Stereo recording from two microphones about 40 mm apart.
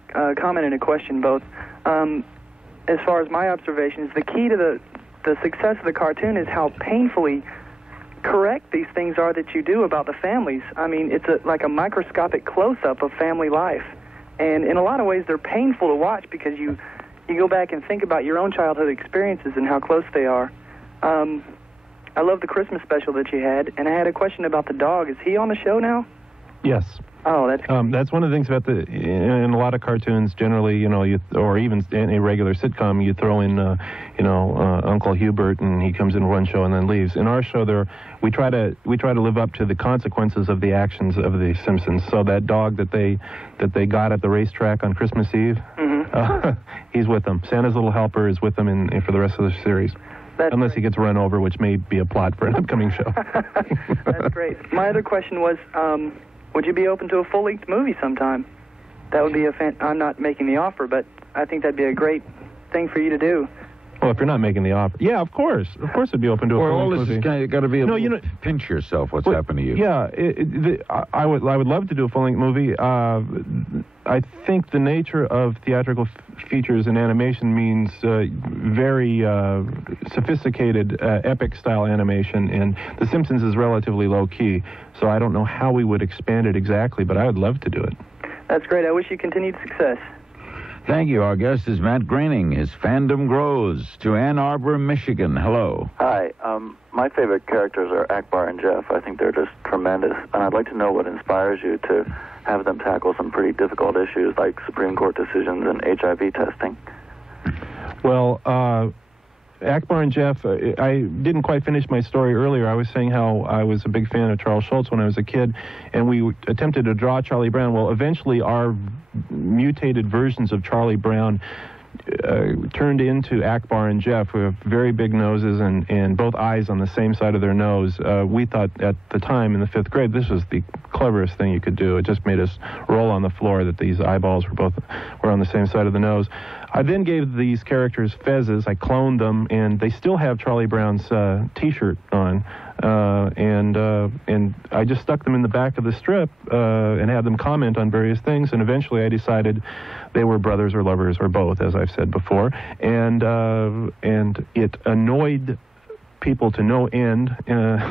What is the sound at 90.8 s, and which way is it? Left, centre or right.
Speech, centre.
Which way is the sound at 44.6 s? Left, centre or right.
Centre.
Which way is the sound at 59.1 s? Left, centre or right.
Right.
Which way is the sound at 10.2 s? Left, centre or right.
Centre.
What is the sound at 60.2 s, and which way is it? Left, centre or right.
Speech, centre.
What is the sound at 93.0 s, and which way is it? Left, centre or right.
Speech, centre.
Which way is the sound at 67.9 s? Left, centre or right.
Right.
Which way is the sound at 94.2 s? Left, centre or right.
Centre.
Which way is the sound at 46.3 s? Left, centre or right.
Centre.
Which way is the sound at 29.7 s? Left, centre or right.
Right.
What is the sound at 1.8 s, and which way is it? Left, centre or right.
Speech, right.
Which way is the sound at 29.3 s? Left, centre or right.
Centre.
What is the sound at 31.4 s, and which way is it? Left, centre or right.
Speech, centre.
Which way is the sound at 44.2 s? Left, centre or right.
Right.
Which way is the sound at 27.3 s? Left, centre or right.
Centre.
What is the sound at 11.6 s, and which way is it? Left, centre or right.
Speech, centre.